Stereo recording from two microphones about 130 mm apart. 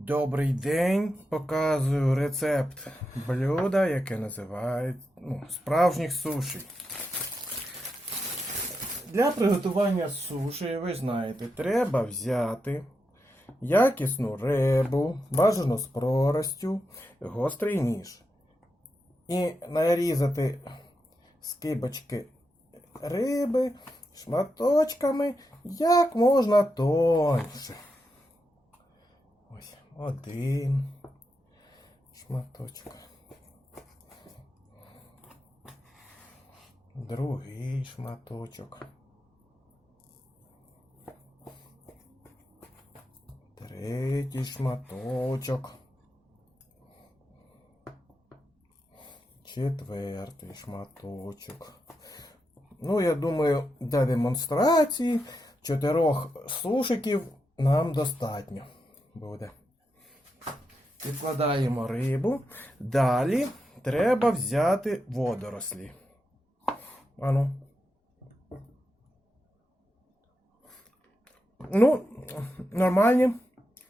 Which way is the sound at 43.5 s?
30° left (ahead or behind).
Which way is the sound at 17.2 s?
10° left (ahead or behind).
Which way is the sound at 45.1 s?
15° left (ahead or behind).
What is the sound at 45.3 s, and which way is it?
Speech, 30° left (ahead or behind).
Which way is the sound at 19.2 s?
25° left (ahead or behind).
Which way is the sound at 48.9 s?
40° left (ahead or behind).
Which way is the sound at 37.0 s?
30° left (ahead or behind).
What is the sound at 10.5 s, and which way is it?
Speech, 50° right (ahead or behind).